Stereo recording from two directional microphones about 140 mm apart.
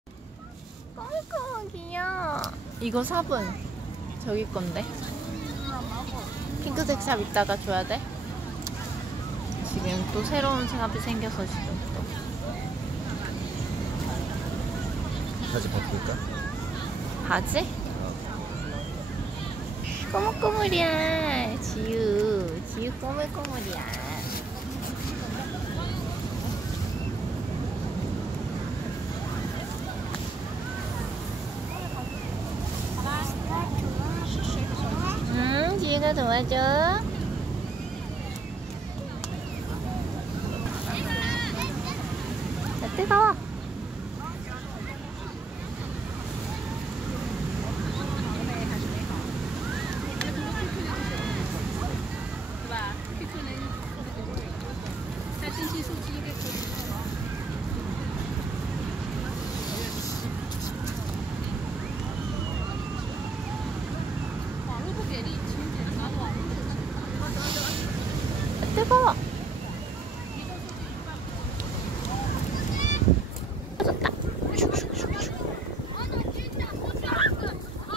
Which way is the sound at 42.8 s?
10° right (ahead or behind).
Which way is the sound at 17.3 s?
10° right (ahead or behind).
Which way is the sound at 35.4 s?
35° right (ahead or behind).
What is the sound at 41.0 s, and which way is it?
Vehicle, 5° left (ahead or behind).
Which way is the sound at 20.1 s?
Centre (ahead or behind).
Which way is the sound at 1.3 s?
10° left (ahead or behind).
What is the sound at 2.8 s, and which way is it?
Speech, 10° right (ahead or behind).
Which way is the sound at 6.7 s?
20° right (ahead or behind).